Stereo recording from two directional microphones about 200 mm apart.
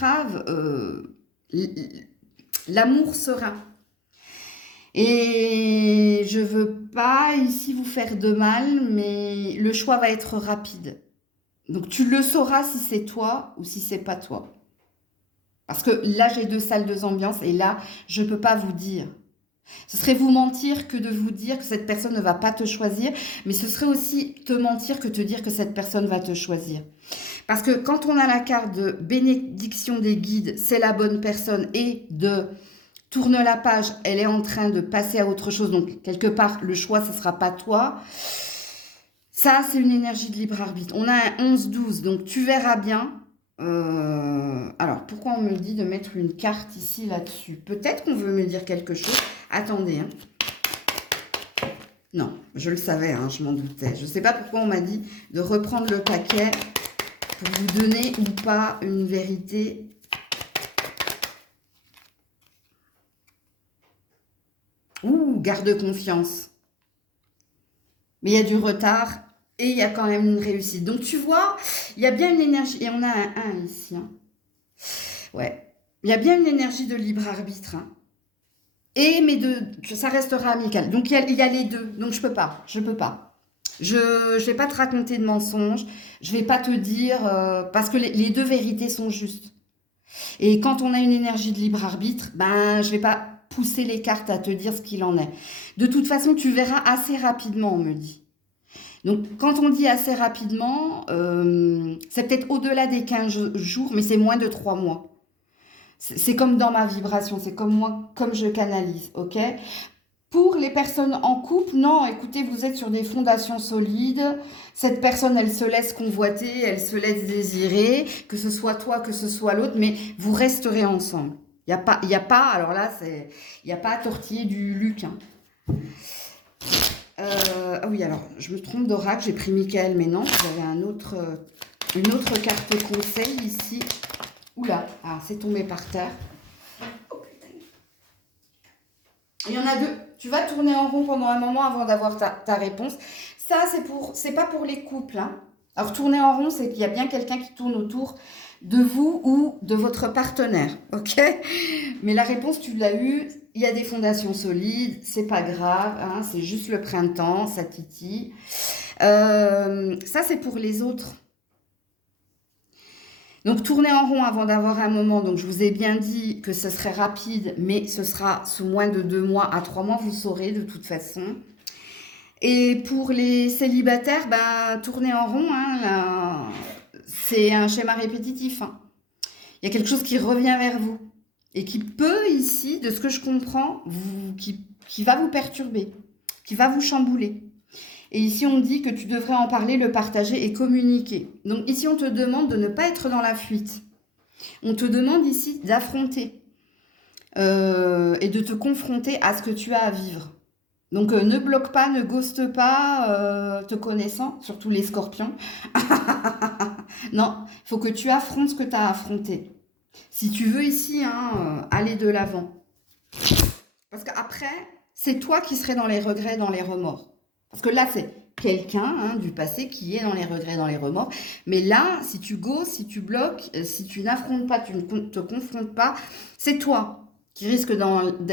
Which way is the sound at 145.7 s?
15° left (ahead or behind).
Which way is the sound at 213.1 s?
30° left (ahead or behind).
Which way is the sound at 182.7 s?
50° left (ahead or behind).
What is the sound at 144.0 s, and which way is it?
Speech, 45° left (ahead or behind).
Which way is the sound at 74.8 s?
50° left (ahead or behind).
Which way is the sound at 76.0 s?
45° left (ahead or behind).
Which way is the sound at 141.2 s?
35° left (ahead or behind).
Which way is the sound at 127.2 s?
30° left (ahead or behind).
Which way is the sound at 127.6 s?
50° left (ahead or behind).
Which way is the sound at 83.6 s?
50° left (ahead or behind).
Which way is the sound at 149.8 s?
50° left (ahead or behind).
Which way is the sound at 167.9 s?
50° left (ahead or behind).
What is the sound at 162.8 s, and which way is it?
Speech, 50° left (ahead or behind).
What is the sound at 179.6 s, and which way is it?
Speech, 40° left (ahead or behind).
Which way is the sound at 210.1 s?
40° left (ahead or behind).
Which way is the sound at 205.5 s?
40° left (ahead or behind).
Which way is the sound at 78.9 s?
45° left (ahead or behind).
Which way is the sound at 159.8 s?
50° left (ahead or behind).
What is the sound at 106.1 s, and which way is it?
A woman's voice, 40° left (ahead or behind).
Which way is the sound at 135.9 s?
50° left (ahead or behind).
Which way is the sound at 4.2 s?
45° left (ahead or behind).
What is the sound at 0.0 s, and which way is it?
A woman's voice, 45° left (ahead or behind).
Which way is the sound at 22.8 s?
40° left (ahead or behind).